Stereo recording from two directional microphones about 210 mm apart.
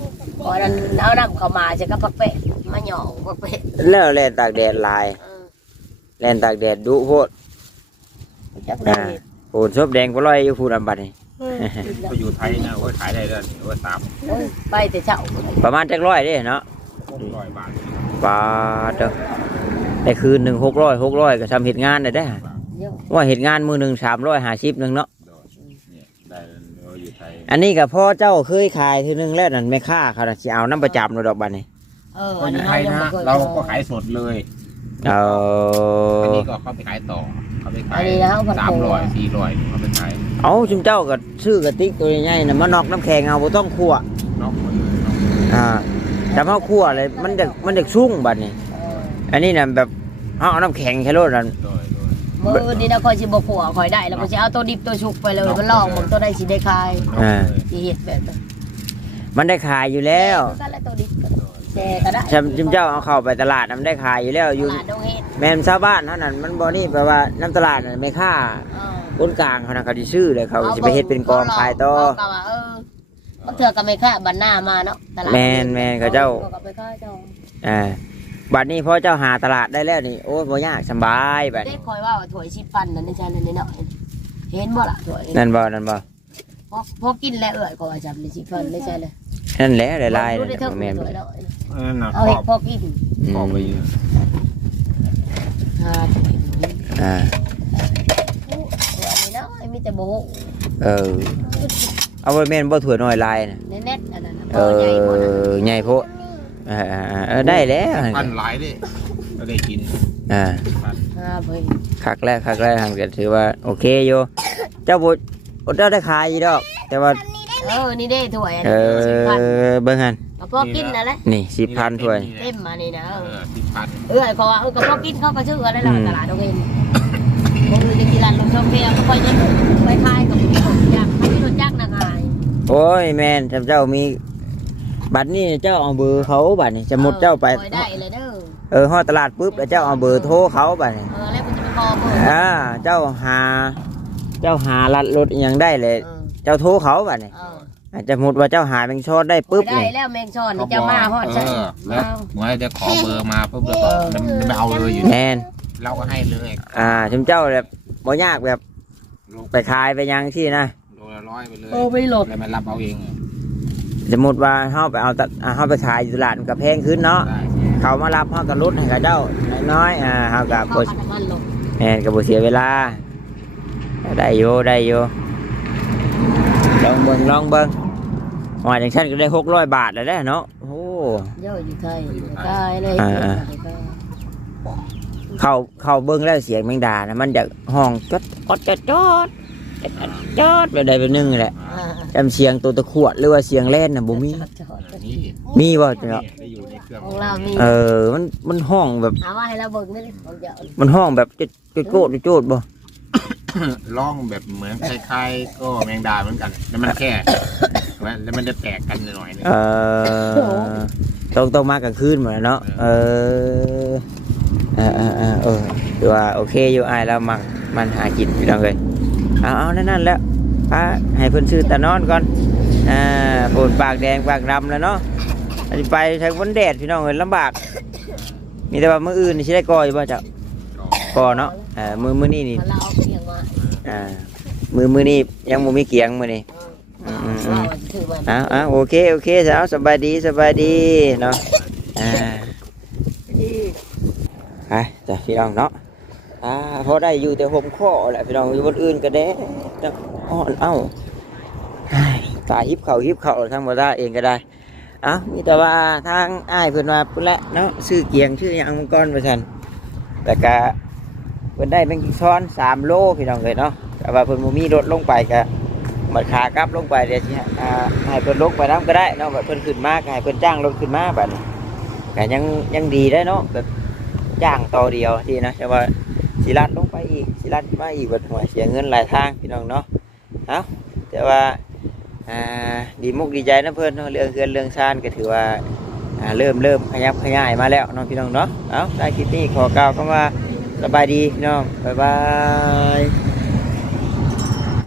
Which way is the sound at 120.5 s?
20° left (ahead or behind).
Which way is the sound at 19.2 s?
55° left (ahead or behind).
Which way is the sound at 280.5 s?
Centre (ahead or behind).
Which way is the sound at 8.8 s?
15° left (ahead or behind).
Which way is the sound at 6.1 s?
15° left (ahead or behind).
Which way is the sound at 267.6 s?
55° left (ahead or behind).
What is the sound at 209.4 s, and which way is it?
Speech, 10° left (ahead or behind).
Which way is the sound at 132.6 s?
5° left (ahead or behind).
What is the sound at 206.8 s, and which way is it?
Speech, centre (ahead or behind).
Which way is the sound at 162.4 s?
Centre (ahead or behind).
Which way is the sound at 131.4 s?
20° left (ahead or behind).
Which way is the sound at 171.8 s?
10° left (ahead or behind).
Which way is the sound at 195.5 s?
15° left (ahead or behind).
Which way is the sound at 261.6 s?
15° right (ahead or behind).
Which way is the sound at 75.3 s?
10° left (ahead or behind).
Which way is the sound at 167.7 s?
15° left (ahead or behind).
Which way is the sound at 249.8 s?
30° right (ahead or behind).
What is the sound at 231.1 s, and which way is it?
Speech, 5° left (ahead or behind).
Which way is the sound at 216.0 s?
15° left (ahead or behind).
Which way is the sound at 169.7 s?
15° left (ahead or behind).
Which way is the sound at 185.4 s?
10° left (ahead or behind).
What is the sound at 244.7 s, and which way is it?
Speech, 10° right (ahead or behind).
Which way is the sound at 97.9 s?
40° right (ahead or behind).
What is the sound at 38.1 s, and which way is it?
Speech, 15° left (ahead or behind).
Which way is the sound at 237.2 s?
5° left (ahead or behind).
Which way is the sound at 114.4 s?
10° right (ahead or behind).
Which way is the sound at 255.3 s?
20° left (ahead or behind).